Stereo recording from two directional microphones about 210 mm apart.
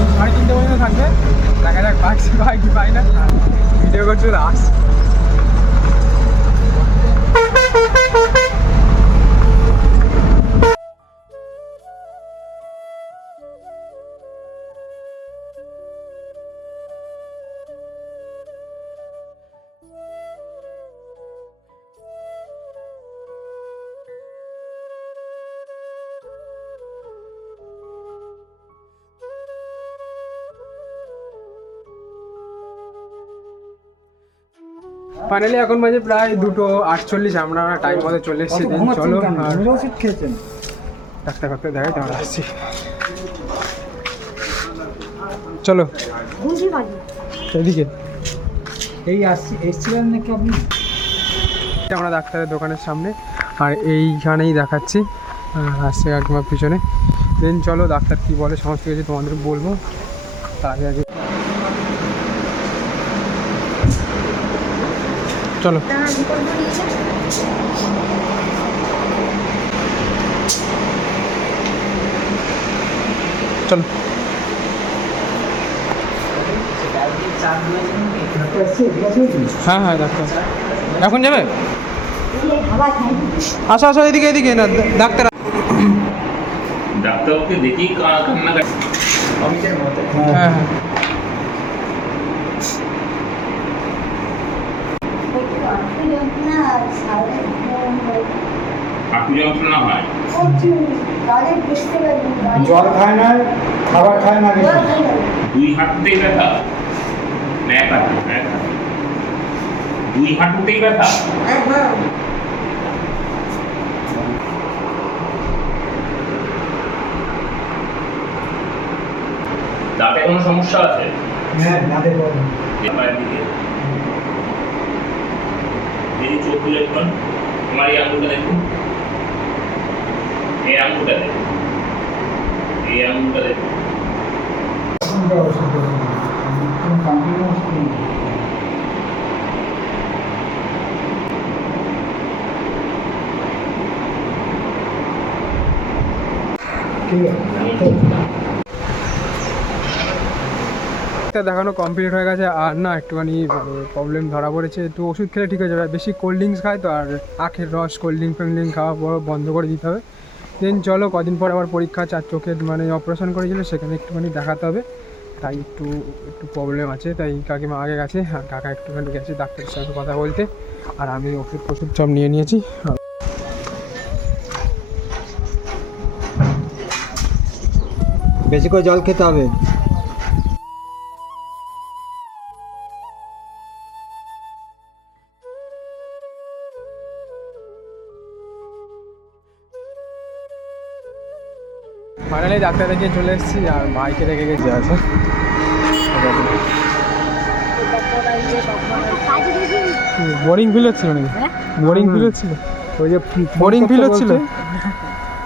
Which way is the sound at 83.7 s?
5° right (ahead or behind).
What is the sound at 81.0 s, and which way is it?
A man's voice, 20° left (ahead or behind).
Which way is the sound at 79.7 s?
20° left (ahead or behind).